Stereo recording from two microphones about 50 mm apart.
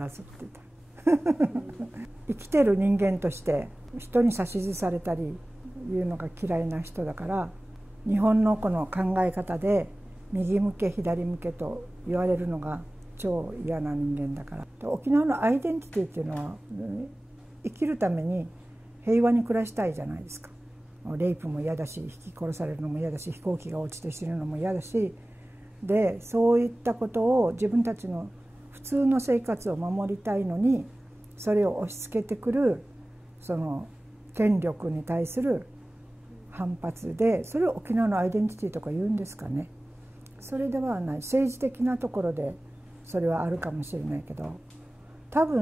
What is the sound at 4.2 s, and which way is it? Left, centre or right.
Speech, right.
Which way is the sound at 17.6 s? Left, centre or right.
Right.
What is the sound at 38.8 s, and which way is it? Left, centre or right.
Speech, right.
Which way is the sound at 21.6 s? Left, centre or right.
Right.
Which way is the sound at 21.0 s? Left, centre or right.
Right.